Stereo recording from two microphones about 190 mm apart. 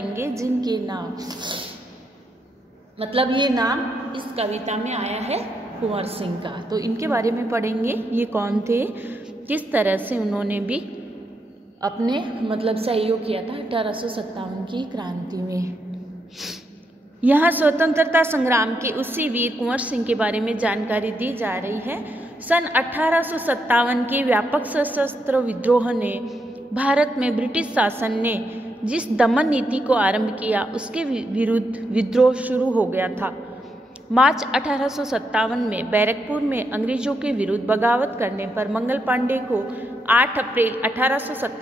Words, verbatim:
जिनके नाम, मतलब ये नाम इस कविता में आया है कुंवर सिंह का। तो इनके बारे में पढ़ेंगे, ये कौन थे, किस तरह से उन्होंने भी अपने मतलब सहयोग किया था अठारह सौ सत्तावन की क्रांति में। यहाँ स्वतंत्रता संग्राम के उसी वीर कुंवर सिंह के बारे में जानकारी दी जा रही है। सन अठारह सौ सत्तावन के व्यापक सशस्त्र विद्रोह ने भारत में ब्रिटिश शासन ने जिस दमन नीति को आरंभ किया उसके विरुद्ध विद्रोह शुरू हो गया था। मार्च अठारह सौ सत्तावन में बैरकपुर में अंग्रेजों के विरुद्ध बगावत करने पर मंगल पांडे को आठ अप्रैल अठारह सौ सत्तावन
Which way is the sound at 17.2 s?
10° right (ahead or behind).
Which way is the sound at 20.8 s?
10° right (ahead or behind).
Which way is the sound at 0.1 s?
15° right (ahead or behind).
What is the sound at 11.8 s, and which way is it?
A woman's voice, 20° right (ahead or behind).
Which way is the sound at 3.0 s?
30° right (ahead or behind).